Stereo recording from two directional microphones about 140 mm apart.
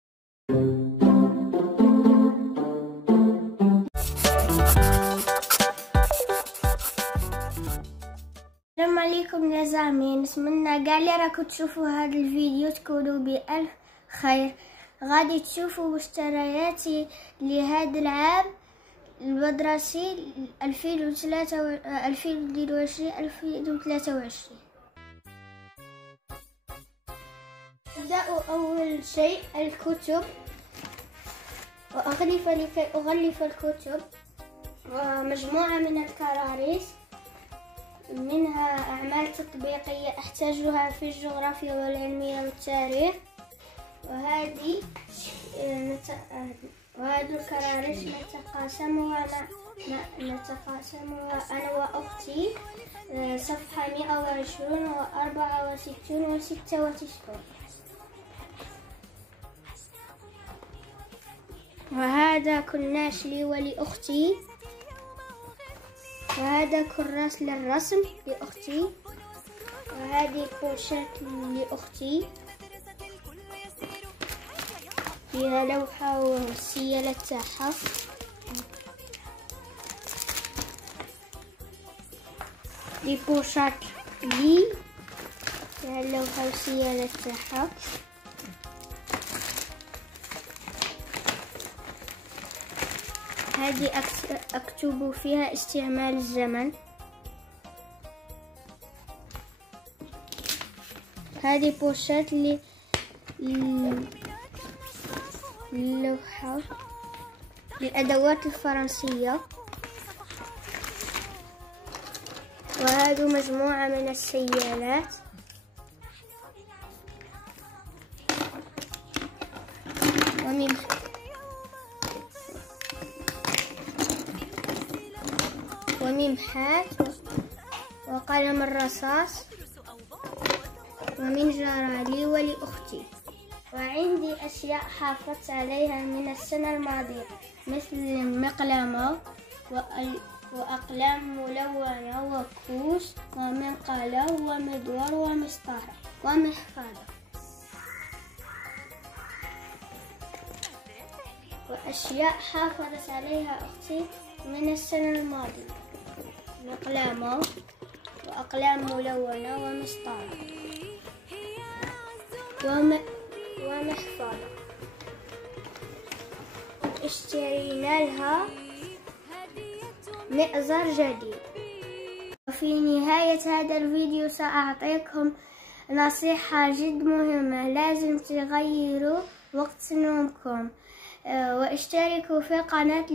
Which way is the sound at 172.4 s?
15° right (ahead or behind).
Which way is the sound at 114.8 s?
15° right (ahead or behind).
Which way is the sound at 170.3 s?
20° right (ahead or behind).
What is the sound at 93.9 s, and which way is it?
Speech, 10° right (ahead or behind).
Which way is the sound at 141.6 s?
50° right (ahead or behind).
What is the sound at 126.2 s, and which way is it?
A child's voice, 25° right (ahead or behind).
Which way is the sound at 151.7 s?
40° right (ahead or behind).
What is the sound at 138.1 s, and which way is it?
A woman's voice, 30° right (ahead or behind).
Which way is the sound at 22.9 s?
5° right (ahead or behind).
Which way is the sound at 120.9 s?
5° left (ahead or behind).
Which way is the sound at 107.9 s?
30° right (ahead or behind).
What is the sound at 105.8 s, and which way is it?
Speech, 30° right (ahead or behind).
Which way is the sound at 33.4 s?
45° right (ahead or behind).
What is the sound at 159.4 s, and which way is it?
Music, centre (ahead or behind).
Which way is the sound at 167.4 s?
15° right (ahead or behind).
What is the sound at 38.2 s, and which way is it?
A child's voice, 35° right (ahead or behind).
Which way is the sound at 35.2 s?
35° right (ahead or behind).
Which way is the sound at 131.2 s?
20° right (ahead or behind).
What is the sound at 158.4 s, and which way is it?
A child's voice, 30° right (ahead or behind).